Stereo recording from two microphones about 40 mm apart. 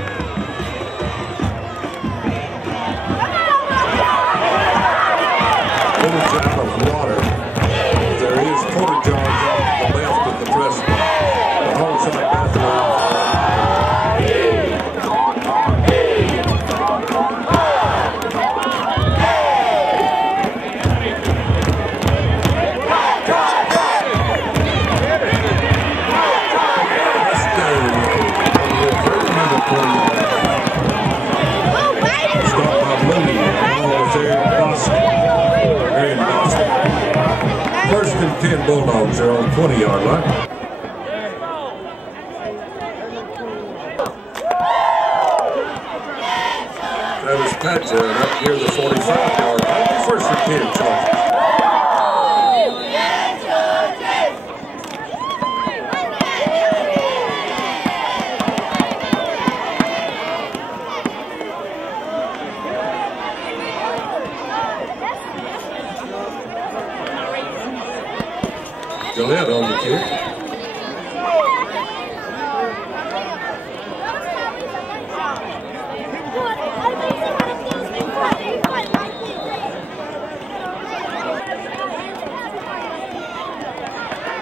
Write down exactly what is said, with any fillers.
ten Bulldogs are on the twenty-yard line. Travis Padgett up near the forty-five-yard line. First and ten Chargers. Gillette on the kick.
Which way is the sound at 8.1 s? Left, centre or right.
Left.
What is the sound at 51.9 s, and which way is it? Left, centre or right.
Crowd, centre.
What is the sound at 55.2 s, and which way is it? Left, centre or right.
Run, right.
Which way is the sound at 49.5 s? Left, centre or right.
Centre.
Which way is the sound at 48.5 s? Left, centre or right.
Centre.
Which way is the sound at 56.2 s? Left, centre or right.
Centre.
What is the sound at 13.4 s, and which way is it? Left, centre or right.
Music, left.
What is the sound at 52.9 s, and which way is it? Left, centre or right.
Battle cry, centre.